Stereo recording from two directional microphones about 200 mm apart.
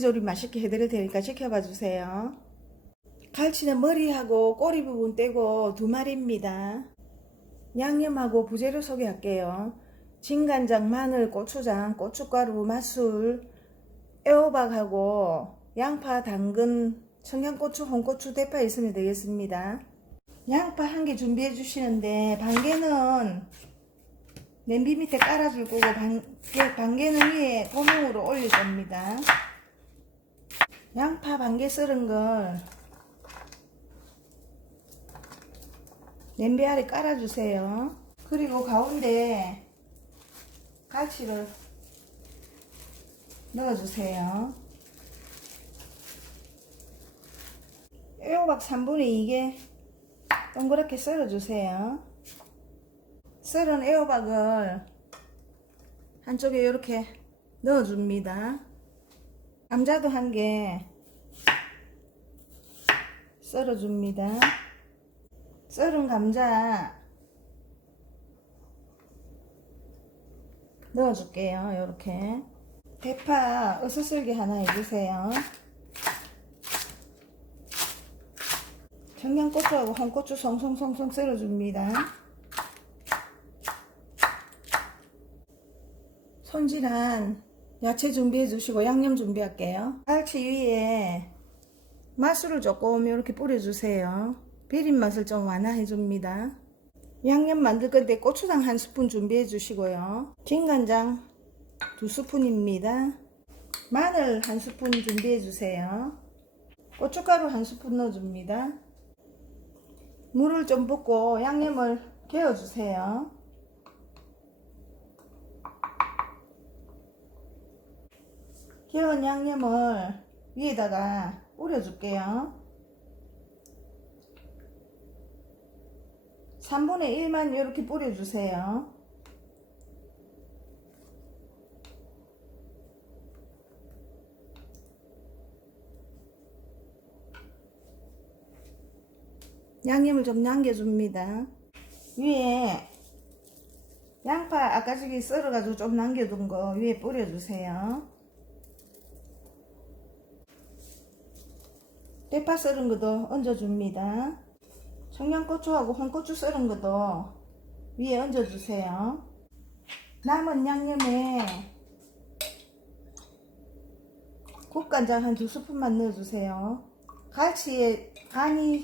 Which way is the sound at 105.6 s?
40° right (ahead or behind).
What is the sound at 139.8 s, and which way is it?
A woman's voice, 45° right (ahead or behind).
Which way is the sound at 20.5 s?
45° right (ahead or behind).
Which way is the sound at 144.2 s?
10° right (ahead or behind).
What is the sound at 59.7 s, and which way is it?
A woman's voice, 40° right (ahead or behind).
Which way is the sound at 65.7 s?
55° right (ahead or behind).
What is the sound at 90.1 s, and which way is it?
Speech, 55° right (ahead or behind).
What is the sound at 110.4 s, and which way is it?
Speech, 45° right (ahead or behind).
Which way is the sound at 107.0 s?
25° right (ahead or behind).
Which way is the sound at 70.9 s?
45° right (ahead or behind).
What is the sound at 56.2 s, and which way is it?
A woman's voice, 50° right (ahead or behind).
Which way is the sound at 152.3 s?
25° right (ahead or behind).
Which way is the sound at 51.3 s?
40° right (ahead or behind).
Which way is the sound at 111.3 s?
20° right (ahead or behind).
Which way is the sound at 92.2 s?
50° right (ahead or behind).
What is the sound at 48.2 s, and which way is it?
A woman's voice, 40° right (ahead or behind).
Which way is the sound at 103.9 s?
35° right (ahead or behind).